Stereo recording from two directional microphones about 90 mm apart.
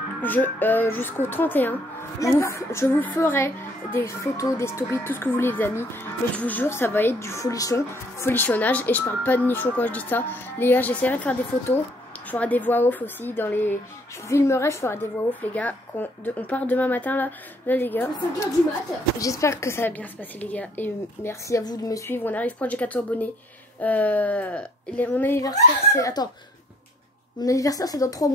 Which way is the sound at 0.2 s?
20° left (ahead or behind).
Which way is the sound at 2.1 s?
30° left (ahead or behind).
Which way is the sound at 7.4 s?
40° left (ahead or behind).